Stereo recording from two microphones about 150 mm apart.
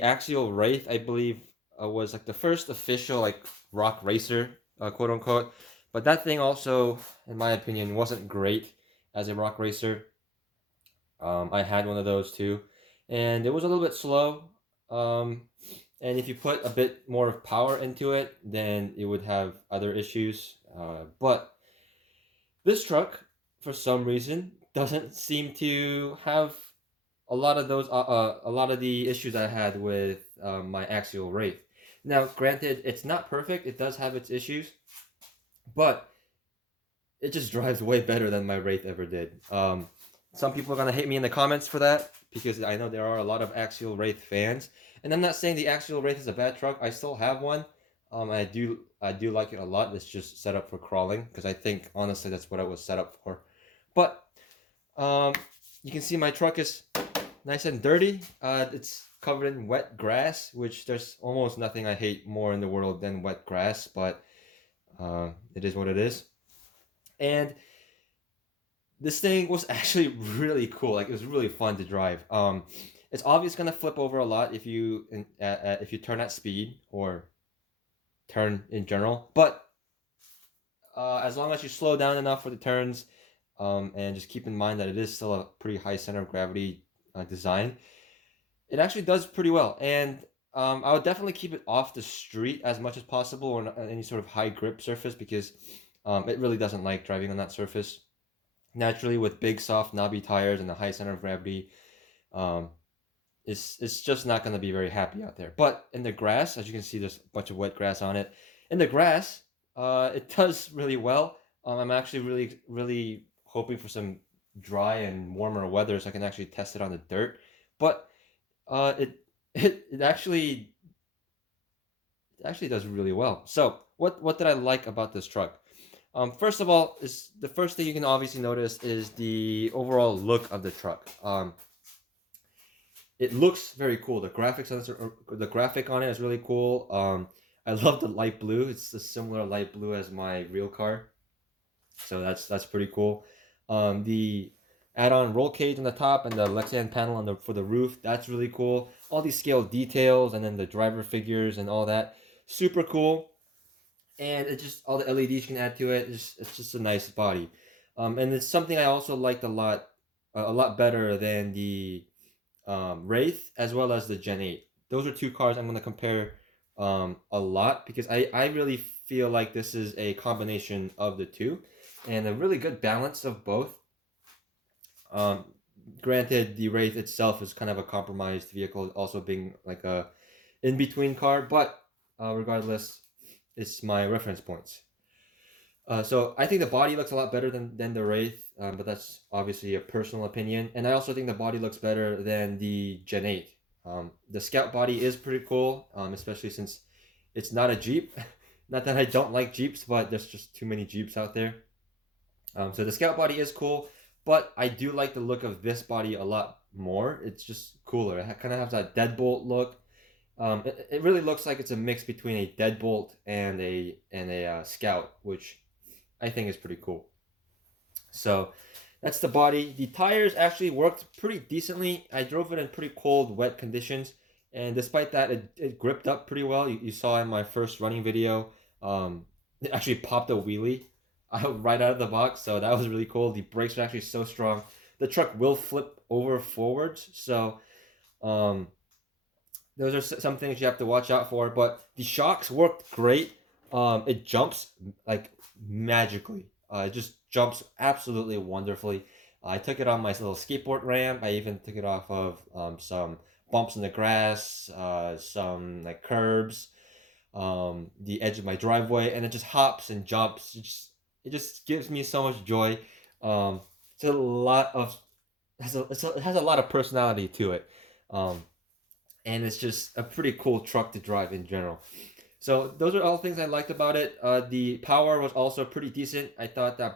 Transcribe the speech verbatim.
Axial Wraith, I believe, uh, was like the first official like rock racer, uh, quote unquote. But that thing also, in my opinion, wasn't great as a rock racer. Um, I had one of those too, and it was a little bit slow. Um, and if you put a bit more power into it, then it would have other issues. Uh, but this truck, for some reason, doesn't seem to have a lot of those, uh, uh, a lot of the issues I had with uh, my Axial Wraith. Now, granted, it's not perfect. It does have its issues, but it just drives way better than my Wraith ever did. Um, some people are gonna hate me in the comments for that, because I know there are a lot of Axial Wraith fans, and I'm not saying the Axial Wraith is a bad truck. I still have one. Um, I do, I do like it a lot. It's just set up for crawling, because I think honestly that's what it was set up for. But um, you can see my truck is nice and dirty. Uh, it's covered in wet grass, which there's almost nothing I hate more in the world than wet grass, but uh, it is what it is. And this thing was actually really cool. Like, it was really fun to drive. Um, it's obviously gonna flip over a lot if you uh, uh, if you turn at speed or turn in general. But uh, as long as you slow down enough for the turns, um, and just keep in mind that it is still a pretty high center of gravity uh, design, it actually does pretty well. And um, I would definitely keep it off the street as much as possible, or on any sort of high grip surface, because um, it really doesn't like driving on that surface. Naturally, with big, soft, knobby tires and a high center of gravity, um, it's, it's just not going to be very happy out there. But in the grass, as you can see, there's a bunch of wet grass on it. In the grass, uh, it does really well. Um, I'm actually really, really hoping for some dry and warmer weather so I can actually test it on the dirt. But uh, it, it, it actually, it actually does really well. So what, what did I like about this truck? Um, first of all, is the first thing you can obviously notice is the overall look of the truck. Um, it looks very cool. The graphics on it, the graphic on it is really cool. Um, I love the light blue. It's a similar light blue as my real car, so that's that's pretty cool. Um, the add-on roll cage on the top and the Lexan panel on the for the roof, that's really cool. All these scale details and then the driver figures and all that, super cool. And it just, all the L E Ds you can add to it, it's just, it's just a nice body. Um, and it's something I also liked a lot, uh, a lot better than the um, Wraith as well as the Gen eight. Those are two cars I'm going to compare um, a lot, because I, I really feel like this is a combination of the two and a really good balance of both. Um, granted, the Wraith itself is kind of a compromised vehicle, also being like a in-between car, but uh, regardless, it's my reference points. Uh, so I think the body looks a lot better than, than the Wraith, um, but that's obviously a personal opinion. And I also think the body looks better than the Gen eight. Um, the Scout body is pretty cool, um, especially since it's not a Jeep. Not that I don't like Jeeps, but there's just too many Jeeps out there. Um, so the Scout body is cool, but I do like the look of this body a lot more. It's just cooler. It kind of has that deadbolt look. Um, it, it really looks like it's a mix between a deadbolt and a and a uh, Scout, which I think is pretty cool. So that's the body. The tires actually worked pretty decently. I drove it in pretty cold, wet conditions, and despite that, it, it gripped up pretty well. You, you saw in my first running video, um, it actually popped a wheelie out right out of the box, so that was really cool. The brakes are actually so strong. The truck will flip over forwards, so um, those are some things you have to watch out for. But the shocks worked great. Um, it jumps like magically. Uh, it just jumps absolutely wonderfully. Uh, I took it on my little skateboard ramp. I even took it off of um, some bumps in the grass, uh, some like curbs, um, the edge of my driveway, and it just hops and jumps. It just, it just gives me so much joy. Um, it's a lot of, it has a, it's a, it has a lot of personality to it. Um, and it's just a pretty cool truck to drive in general. So those are all things I liked about it. Uh, the power was also pretty decent. I thought that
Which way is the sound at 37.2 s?
60° right (ahead or behind).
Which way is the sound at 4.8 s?
10° left (ahead or behind).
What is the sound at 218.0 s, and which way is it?
Speech, 60° right (ahead or behind).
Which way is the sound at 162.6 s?
60° right (ahead or behind).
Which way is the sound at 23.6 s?
45° right (ahead or behind).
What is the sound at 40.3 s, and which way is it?
Speech, 20° right (ahead or behind).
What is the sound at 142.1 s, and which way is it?
Speech, 60° right (ahead or behind).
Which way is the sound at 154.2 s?
65° right (ahead or behind).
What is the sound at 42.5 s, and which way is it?
Speech, 50° left (ahead or behind).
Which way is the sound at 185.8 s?
60° right (ahead or behind).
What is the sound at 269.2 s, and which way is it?
Speech, 60° right (ahead or behind).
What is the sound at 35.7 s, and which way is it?
Speech, 65° right (ahead or behind).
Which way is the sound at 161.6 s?
60° right (ahead or behind).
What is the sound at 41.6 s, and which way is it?
Speech, 20° left (ahead or behind).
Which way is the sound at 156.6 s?
50° right (ahead or behind).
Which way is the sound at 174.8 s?
55° right (ahead or behind).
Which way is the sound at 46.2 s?
60° left (ahead or behind).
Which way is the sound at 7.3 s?
30° right (ahead or behind).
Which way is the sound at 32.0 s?
75° right (ahead or behind).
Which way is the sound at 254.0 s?
55° right (ahead or behind).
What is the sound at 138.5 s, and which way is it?
Speech, 60° right (ahead or behind).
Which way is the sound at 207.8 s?
65° right (ahead or behind).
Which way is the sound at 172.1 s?
75° right (ahead or behind).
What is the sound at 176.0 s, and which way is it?
Speech, 65° right (ahead or behind).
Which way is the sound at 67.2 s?
60° left (ahead or behind).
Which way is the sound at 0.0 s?
40° left (ahead or behind).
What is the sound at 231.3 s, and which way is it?
Speech, 60° right (ahead or behind).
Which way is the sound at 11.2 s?
40° right (ahead or behind).